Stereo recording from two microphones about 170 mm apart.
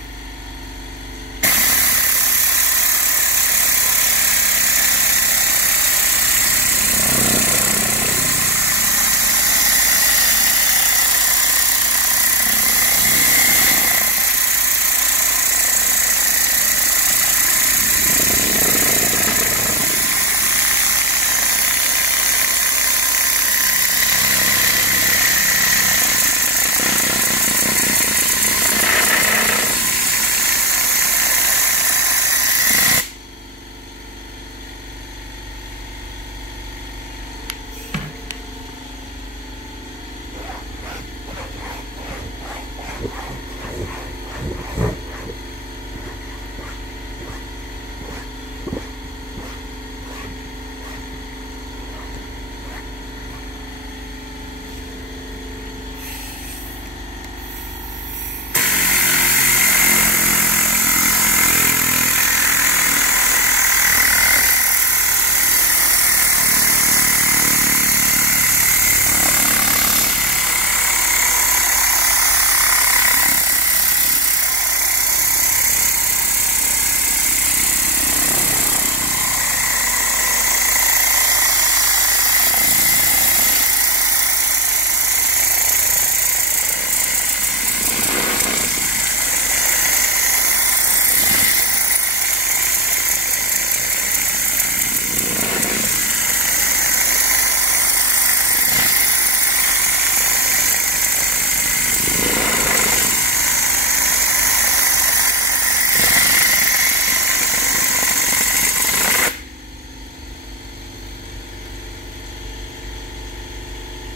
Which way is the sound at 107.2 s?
15° right (ahead or behind).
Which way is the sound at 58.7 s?
Centre (ahead or behind).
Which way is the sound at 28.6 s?
5° right (ahead or behind).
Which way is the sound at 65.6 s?
15° right (ahead or behind).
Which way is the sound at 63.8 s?
15° right (ahead or behind).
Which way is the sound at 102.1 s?
Centre (ahead or behind).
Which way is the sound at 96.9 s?
15° right (ahead or behind).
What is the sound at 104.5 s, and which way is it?
Vehicle, 15° right (ahead or behind).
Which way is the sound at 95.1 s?
Centre (ahead or behind).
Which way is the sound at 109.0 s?
Centre (ahead or behind).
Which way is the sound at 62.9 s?
15° right (ahead or behind).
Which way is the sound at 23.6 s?
15° right (ahead or behind).